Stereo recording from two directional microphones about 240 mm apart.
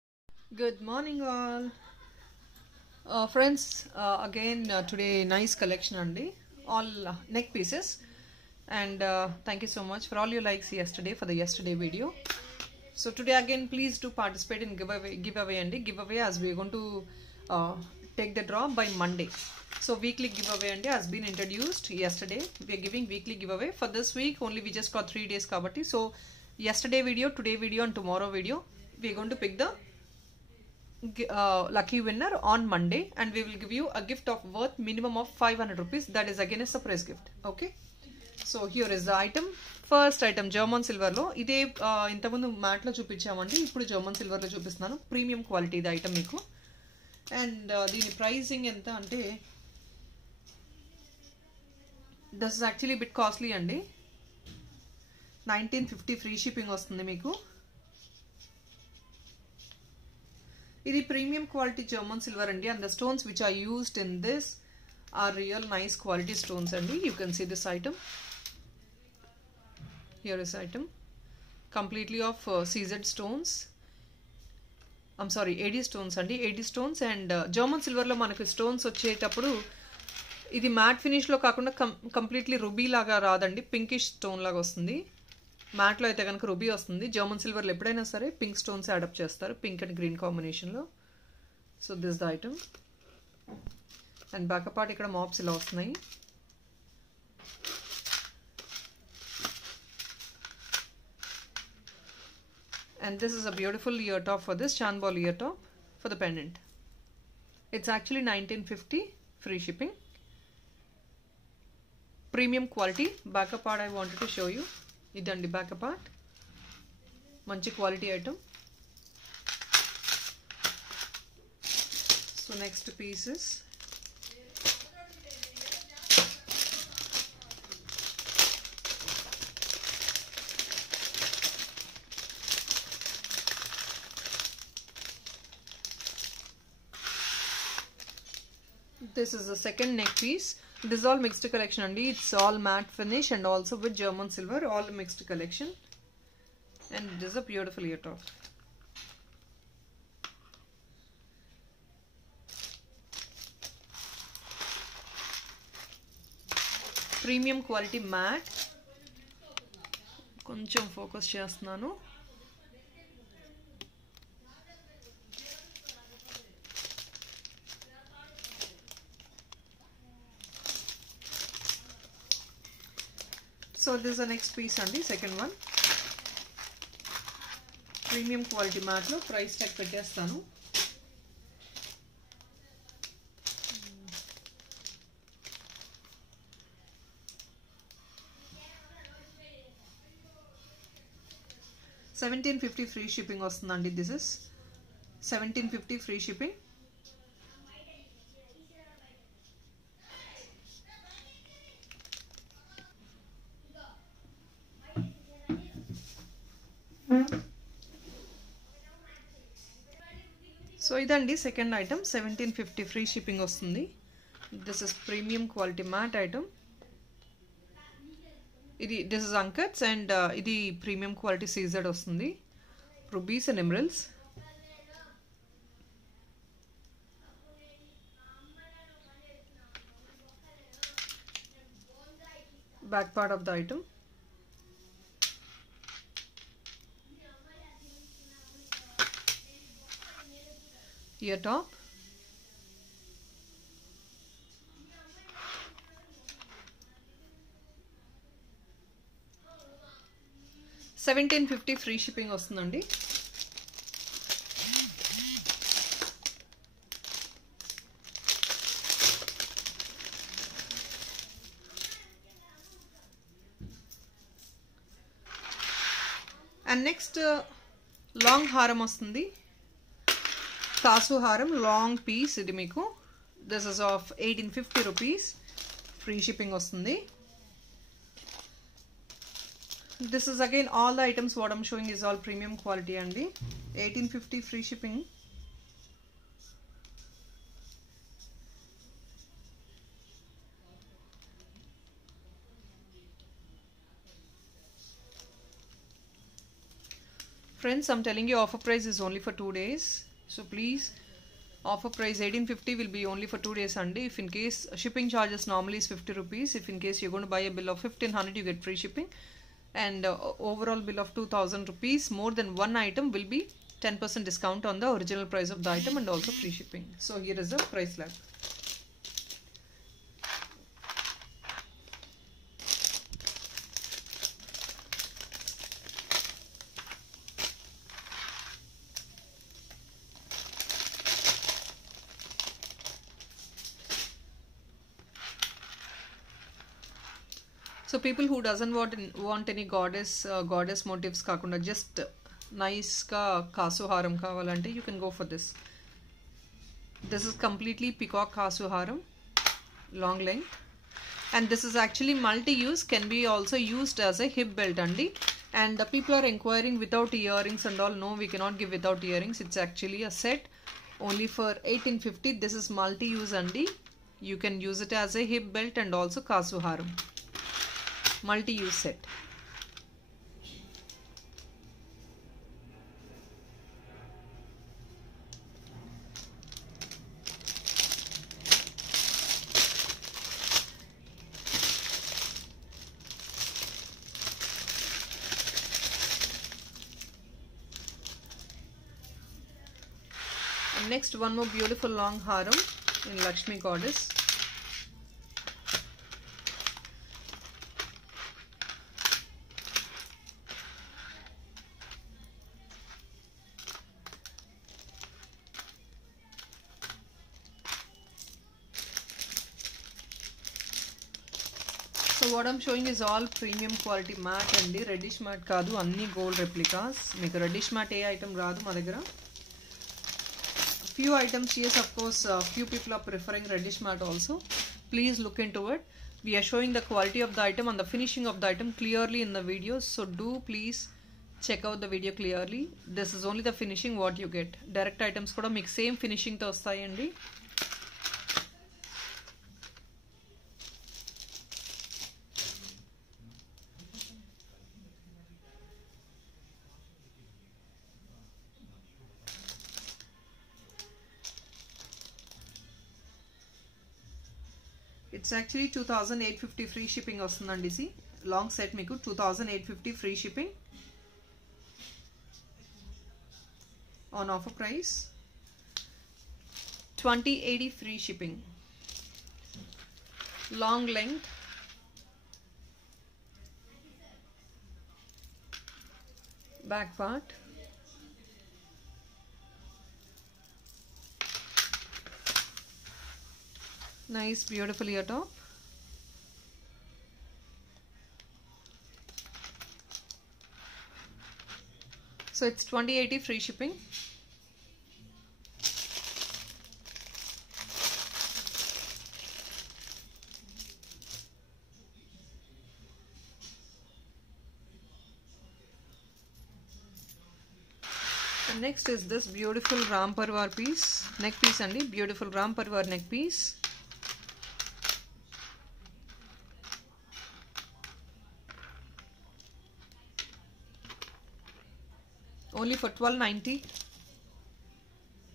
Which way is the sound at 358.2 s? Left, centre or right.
Centre.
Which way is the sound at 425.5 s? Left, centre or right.
Centre.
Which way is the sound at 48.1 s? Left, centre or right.
Right.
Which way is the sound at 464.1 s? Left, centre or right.
Centre.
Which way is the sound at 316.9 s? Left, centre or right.
Centre.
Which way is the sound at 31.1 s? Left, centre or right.
Centre.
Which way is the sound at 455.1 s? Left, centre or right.
Centre.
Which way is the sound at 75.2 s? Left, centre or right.
Centre.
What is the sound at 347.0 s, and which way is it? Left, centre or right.
Speech, centre.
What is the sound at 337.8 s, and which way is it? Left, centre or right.
Speech, centre.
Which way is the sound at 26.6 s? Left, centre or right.
Centre.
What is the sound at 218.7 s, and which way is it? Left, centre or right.
A woman's voice, centre.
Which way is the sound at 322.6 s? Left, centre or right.
Right.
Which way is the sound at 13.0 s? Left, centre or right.
Centre.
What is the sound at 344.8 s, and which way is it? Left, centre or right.
Speech, centre.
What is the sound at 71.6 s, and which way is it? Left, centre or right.
Speech, centre.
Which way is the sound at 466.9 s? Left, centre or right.
Centre.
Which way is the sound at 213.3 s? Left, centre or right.
Left.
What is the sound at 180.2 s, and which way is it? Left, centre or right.
Speech, right.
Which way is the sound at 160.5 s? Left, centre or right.
Centre.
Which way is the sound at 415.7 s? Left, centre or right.
Centre.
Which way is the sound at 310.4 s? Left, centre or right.
Centre.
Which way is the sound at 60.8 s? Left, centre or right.
Centre.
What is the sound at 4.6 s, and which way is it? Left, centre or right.
Speech, right.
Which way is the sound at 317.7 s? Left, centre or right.
Centre.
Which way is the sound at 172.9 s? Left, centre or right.
Centre.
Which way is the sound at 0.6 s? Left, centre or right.
Centre.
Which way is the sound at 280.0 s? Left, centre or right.
Centre.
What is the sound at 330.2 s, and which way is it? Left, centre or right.
Crumpling, centre.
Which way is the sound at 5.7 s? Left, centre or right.
Right.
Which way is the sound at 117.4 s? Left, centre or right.
Centre.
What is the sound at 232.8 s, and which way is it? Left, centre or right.
Speech, centre.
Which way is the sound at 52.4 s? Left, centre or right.
Centre.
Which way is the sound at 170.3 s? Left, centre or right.
Centre.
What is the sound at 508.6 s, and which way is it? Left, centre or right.
Speech, centre.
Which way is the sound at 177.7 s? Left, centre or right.
Centre.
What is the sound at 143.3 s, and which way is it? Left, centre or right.
Speech, centre.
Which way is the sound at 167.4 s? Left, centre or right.
Centre.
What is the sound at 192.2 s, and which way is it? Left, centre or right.
Speech, centre.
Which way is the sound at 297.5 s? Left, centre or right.
Centre.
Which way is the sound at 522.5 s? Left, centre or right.
Centre.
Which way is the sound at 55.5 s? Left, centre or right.
Centre.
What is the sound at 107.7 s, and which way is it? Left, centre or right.
A woman's voice, centre.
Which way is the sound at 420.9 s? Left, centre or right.
Centre.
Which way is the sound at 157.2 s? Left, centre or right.
Centre.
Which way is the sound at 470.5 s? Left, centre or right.
Centre.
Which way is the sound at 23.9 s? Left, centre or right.
Centre.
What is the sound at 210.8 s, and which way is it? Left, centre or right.
A woman's voice, centre.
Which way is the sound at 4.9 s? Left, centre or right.
Right.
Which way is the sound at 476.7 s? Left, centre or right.
Centre.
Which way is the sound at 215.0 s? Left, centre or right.
Centre.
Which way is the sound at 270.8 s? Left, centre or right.
Centre.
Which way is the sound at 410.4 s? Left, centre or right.
Right.